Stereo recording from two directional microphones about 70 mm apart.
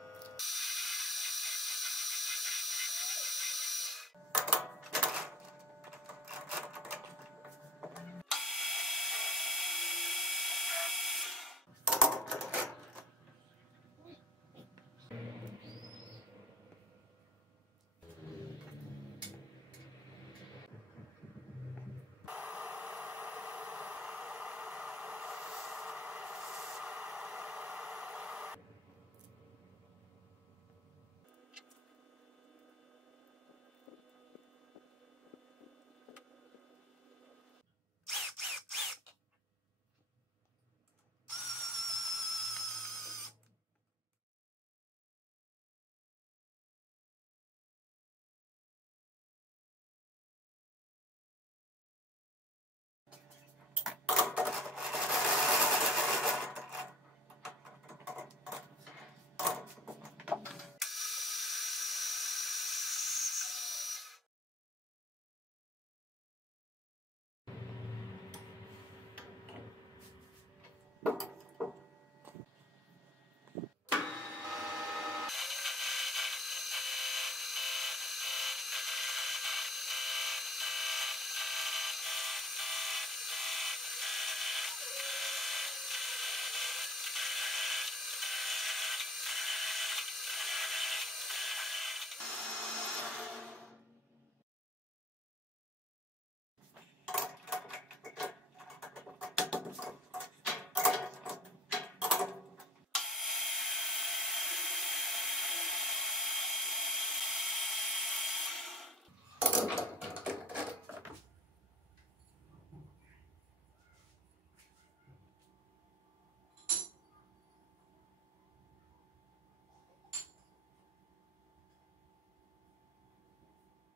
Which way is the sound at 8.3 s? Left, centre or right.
Centre.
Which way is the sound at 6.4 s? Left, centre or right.
Centre.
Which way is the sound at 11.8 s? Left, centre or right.
Centre.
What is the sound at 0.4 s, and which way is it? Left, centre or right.
Tools, centre.